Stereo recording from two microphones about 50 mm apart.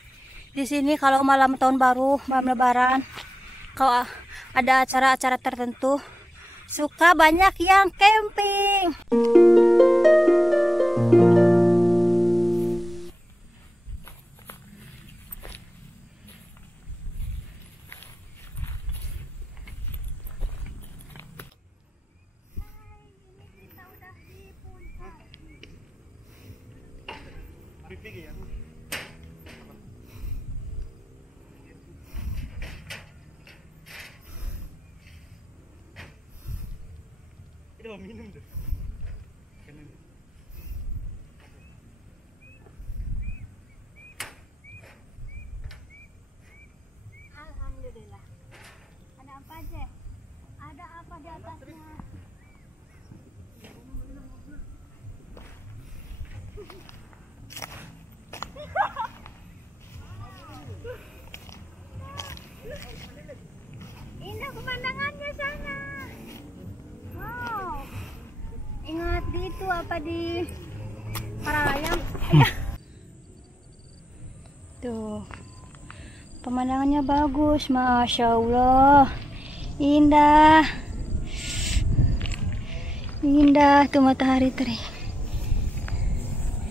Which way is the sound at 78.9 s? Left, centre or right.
Right.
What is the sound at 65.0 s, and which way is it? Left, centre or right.
Vehicle, left.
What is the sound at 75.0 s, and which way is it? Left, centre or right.
Speech, centre.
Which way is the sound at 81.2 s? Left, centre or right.
Centre.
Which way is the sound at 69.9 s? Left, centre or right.
Left.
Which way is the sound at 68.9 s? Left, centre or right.
Left.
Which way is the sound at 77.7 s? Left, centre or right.
Right.